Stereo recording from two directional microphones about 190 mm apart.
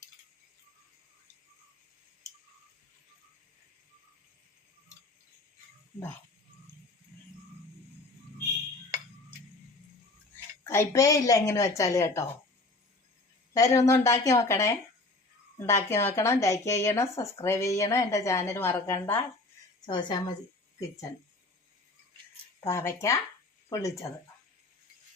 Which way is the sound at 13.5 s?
15° left (ahead or behind).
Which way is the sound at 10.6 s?
15° left (ahead or behind).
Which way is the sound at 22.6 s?
15° left (ahead or behind).